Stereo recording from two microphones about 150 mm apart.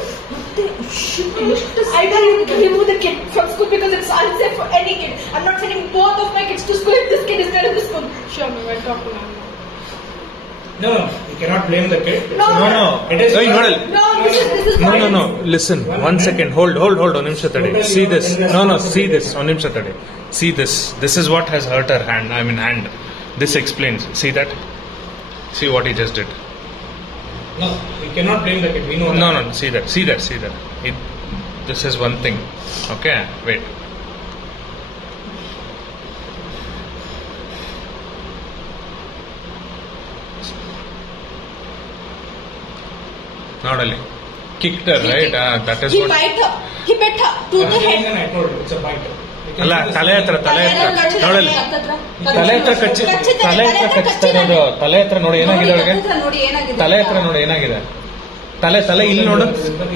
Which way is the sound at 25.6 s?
10° right (ahead or behind).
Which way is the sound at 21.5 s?
20° right (ahead or behind).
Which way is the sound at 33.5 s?
10° right (ahead or behind).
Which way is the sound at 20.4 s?
10° left (ahead or behind).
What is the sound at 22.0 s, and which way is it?
A man's voice, centre (ahead or behind).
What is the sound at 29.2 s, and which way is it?
Speech, 15° right (ahead or behind).